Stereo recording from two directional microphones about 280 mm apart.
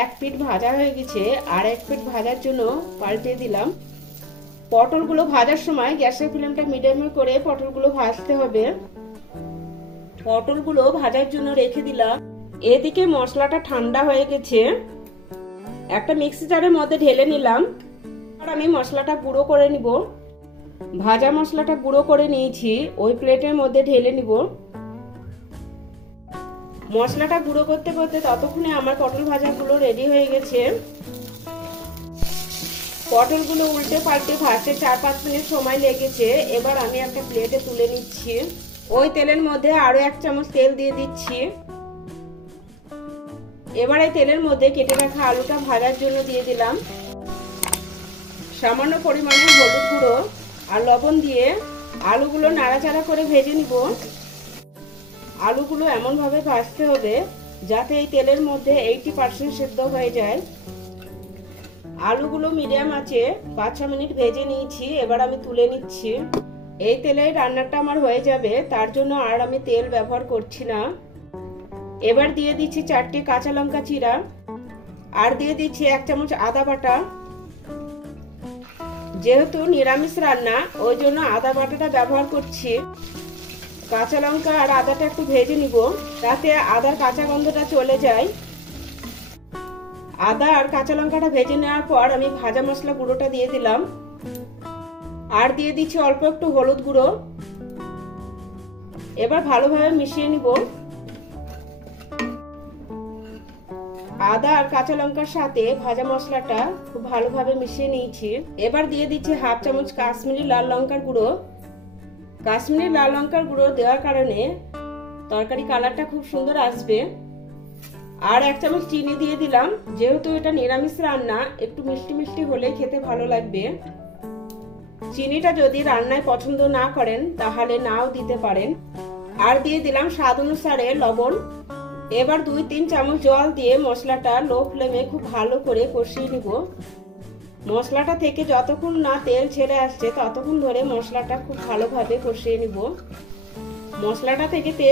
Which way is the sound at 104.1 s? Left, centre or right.
Left.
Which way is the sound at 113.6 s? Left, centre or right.
Left.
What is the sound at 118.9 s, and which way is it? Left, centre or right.
A woman's voice, centre.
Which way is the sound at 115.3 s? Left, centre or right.
Left.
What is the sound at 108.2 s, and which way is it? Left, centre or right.
A woman's voice, left.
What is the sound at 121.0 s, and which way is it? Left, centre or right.
A woman's voice, left.